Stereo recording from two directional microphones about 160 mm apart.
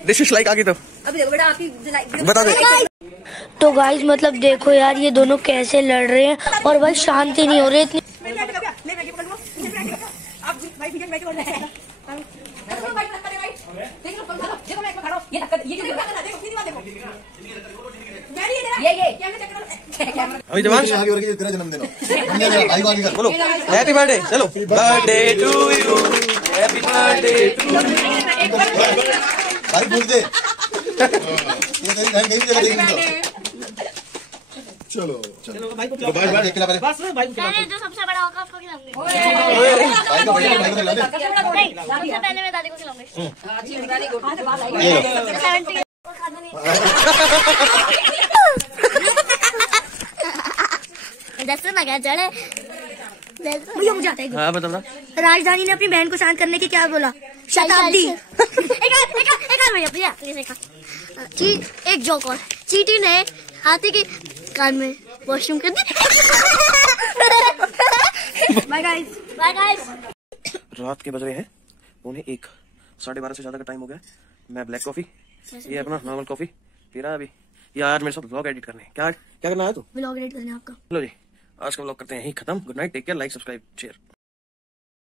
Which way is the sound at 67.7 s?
25° left (ahead or behind).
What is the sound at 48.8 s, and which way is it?
Snicker, centre (ahead or behind).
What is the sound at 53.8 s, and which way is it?
A woman's voice, 15° right (ahead or behind).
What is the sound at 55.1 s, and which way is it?
A woman's voice, 10° right (ahead or behind).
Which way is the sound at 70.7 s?
5° left (ahead or behind).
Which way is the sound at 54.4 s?
10° left (ahead or behind).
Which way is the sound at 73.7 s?
15° right (ahead or behind).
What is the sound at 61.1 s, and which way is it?
Speech, 20° left (ahead or behind).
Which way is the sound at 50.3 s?
20° left (ahead or behind).